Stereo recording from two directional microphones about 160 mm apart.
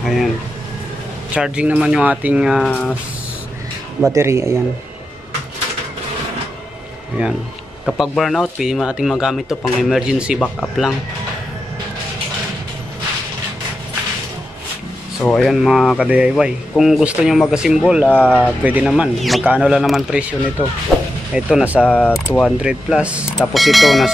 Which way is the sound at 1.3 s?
5° right (ahead or behind).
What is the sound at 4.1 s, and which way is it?
Speech, 15° right (ahead or behind).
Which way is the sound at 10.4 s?
5° left (ahead or behind).